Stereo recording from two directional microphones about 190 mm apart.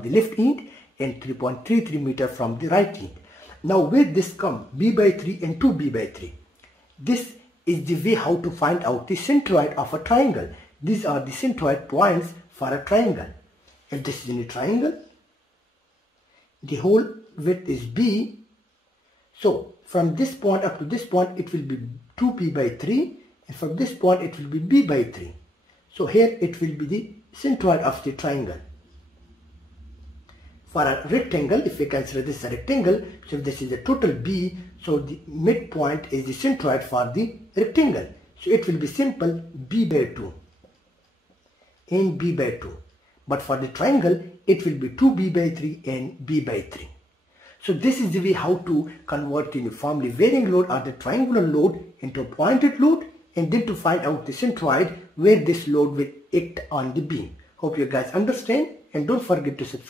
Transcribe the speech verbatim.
the left end and three point three three meter from the right end. Now where this come, b by three and two b by three. This is the way how to find out the centroid of a triangle. These are the centroid points for a triangle. If this is in a triangle, the whole width is b. So from this point up to this point it will be two b by three, and from this point it will be b by three. So here it will be the centroid of the triangle. For a rectangle, if we consider this a rectangle, so if this is the total b, so the midpoint is the centroid for the rectangle. So it will be simple b by two and b by two. But for the triangle, it will be two b by three and b by three. So this is the way how to convert the uniformly varying load or the triangular load into a pointed load, and then to find out the centroid where this load will act on the beam. Hope you guys understand, and don't forget to subscribe.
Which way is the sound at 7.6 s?
15° left (ahead or behind).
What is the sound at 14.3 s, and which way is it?
Speech, 20° left (ahead or behind).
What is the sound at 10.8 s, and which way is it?
Speech, 10° left (ahead or behind).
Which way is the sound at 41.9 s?
20° left (ahead or behind).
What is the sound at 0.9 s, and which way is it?
Speech, 15° left (ahead or behind).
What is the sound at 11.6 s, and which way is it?
Speech, 25° left (ahead or behind).